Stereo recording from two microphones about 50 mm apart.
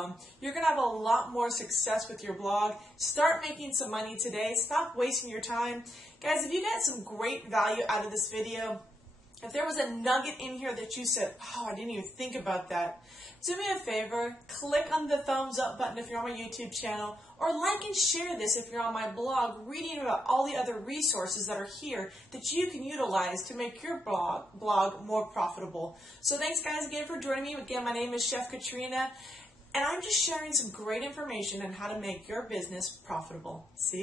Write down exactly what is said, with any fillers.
You're going to have a lot more success with your blog. Start making some money today. Stop wasting your time. Guys, if you get some great value out of this video, if there was a nugget in here that you said, oh, I didn't even think about that, do me a favor, click on the thumbs up button if you're on my YouTube channel, or like and share this if you're on my blog, reading about all the other resources that are here that you can utilize to make your blog, blog more profitable. So thanks guys again for joining me. Again, my name is Chef Katrina, and I'm just sharing some great information on how to make your business profitable. See?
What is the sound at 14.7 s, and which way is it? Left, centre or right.
A woman's voice, centre.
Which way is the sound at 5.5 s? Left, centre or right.
Centre.